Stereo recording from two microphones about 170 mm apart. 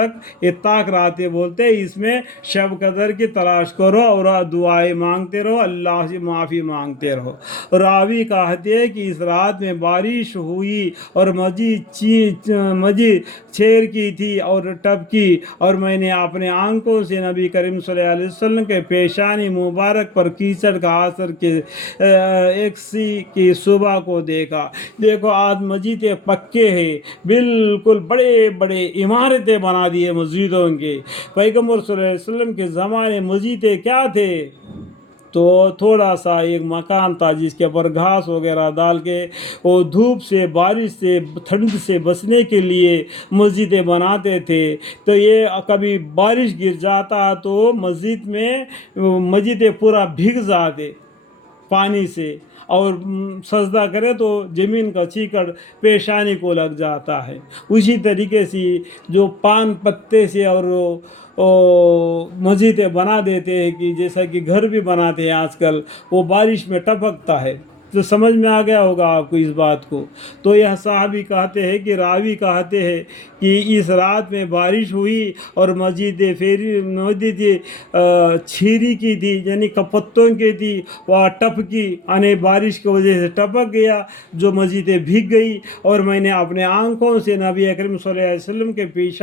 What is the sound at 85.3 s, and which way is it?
Speech, 50° left (ahead or behind).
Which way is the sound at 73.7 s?
45° left (ahead or behind).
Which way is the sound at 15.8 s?
55° left (ahead or behind).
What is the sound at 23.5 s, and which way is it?
Speech, 55° left (ahead or behind).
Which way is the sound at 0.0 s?
55° left (ahead or behind).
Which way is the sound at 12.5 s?
55° left (ahead or behind).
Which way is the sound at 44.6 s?
40° left (ahead or behind).